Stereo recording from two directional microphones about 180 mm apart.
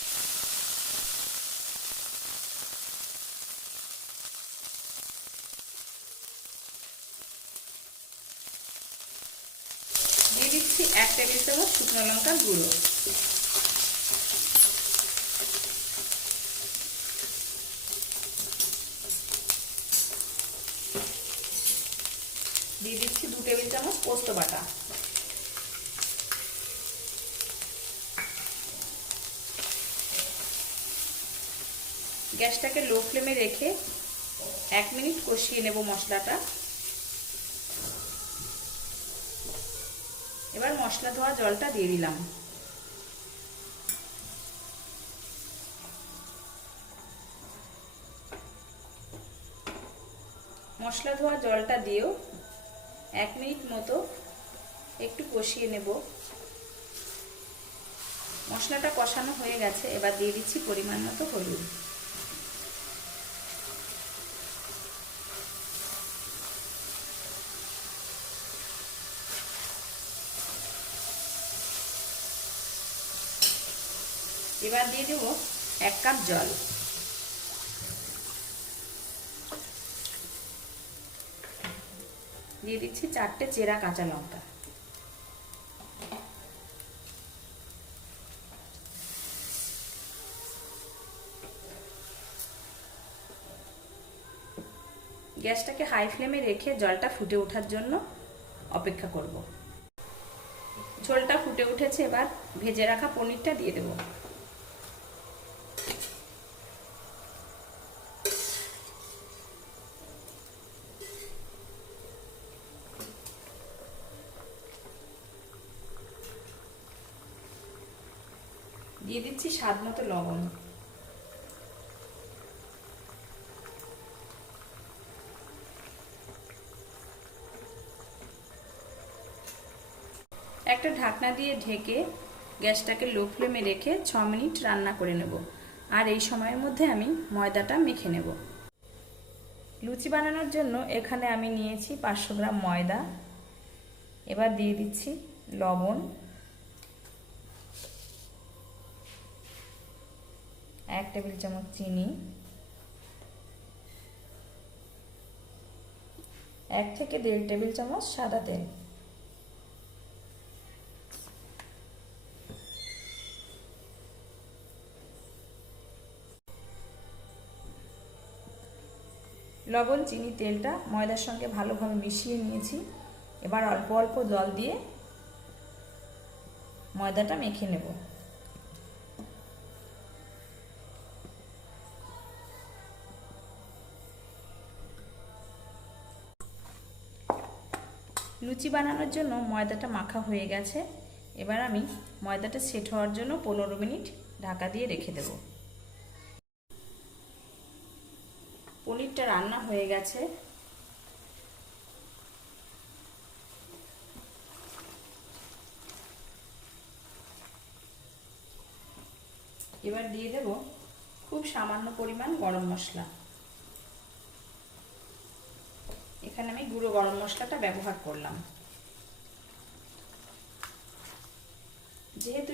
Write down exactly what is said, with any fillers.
দিয়ে দিচ্ছি এক টেবিল চামচ শুকনো লঙ্কার গুঁড়ো, দিয়ে দিচ্ছি দু টেবিল চামচ পোস্ত বাটা, গ্যাসটাকে লো ফ্লেমে রেখে এক মিনিট কষিয়ে নেব মশলাটা। এবার মশলা ধোয়া জলটা দিয়ে দিলাম। মশলা ধোয়া জলটা দিয়েও এক মিনিট মতো একটু কষিয়ে নেব। মশলাটা কষানো হয়ে গেছে, এবার দিয়ে দিচ্ছি পরিমাণ মতো হলুদ, এবার দিয়ে দেব এক কাপ জল। দিয়ে দিচ্ছি চারটে চেরা কাঁচা লঙ্কা, গ্যাসটাকে হাই ফ্লেমে রেখে জলটা ফুটে ওঠার জন্য অপেক্ষা করব। ঝোলটা ফুটে উঠেছে, এবার ভেজে রাখা পনিরটা দিয়ে দেব। দিয়ে দিচ্ছি স্বাদ মতো লবণ, একটা ঢাকনা দিয়ে ঢেকে গ্যাসটাকে লো ফ্লেমে রেখে ছ মিনিট রান্না করে নেব। আর এই সময়ের মধ্যে আমি ময়দাটা মেখে নেব। লুচি বানানোর জন্য এখানে আমি নিয়েছি পাঁচশো গ্রাম ময়দা। এবার দিয়ে দিচ্ছি লবণ, এক টেবিল চামচ চিনি, এক থেকে দেড় টেবিল চামচ সাদা তেল, লবণ, চিনি, তেলটা ময়দার সঙ্গে ভালোভাবে মিশিয়ে নিয়েছি। এবার অল্প অল্প জল দিয়ে ময়দাটা মেখে নেব। লুচি বানানোর জন্য ময়দাটা মাখা হয়ে গেছে। এবার আমি ময়দাটা সেট হওয়ার জন্য পনেরো মিনিট ঢাকা দিয়ে রেখে দেব। পনিরটা রান্না হয়ে গেছে। এবার দিয়ে দেব খুব সামান্য পরিমাণ গরম মশলা। এখানে আমি গুঁড়ো গরম মশলাটা ব্যবহার করলাম। যেহেতু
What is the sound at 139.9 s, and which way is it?
A woman's voice, 10° right (ahead or behind).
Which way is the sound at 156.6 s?
20° right (ahead or behind).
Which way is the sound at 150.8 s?
10° right (ahead or behind).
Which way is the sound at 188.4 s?
Centre (ahead or behind).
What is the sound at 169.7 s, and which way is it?
A woman's voice, 10° right (ahead or behind).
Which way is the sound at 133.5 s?
55° right (ahead or behind).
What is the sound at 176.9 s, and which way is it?
A woman's voice, 20° right (ahead or behind).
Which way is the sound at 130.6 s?
55° right (ahead or behind).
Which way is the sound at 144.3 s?
5° right (ahead or behind).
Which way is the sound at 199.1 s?
40° right (ahead or behind).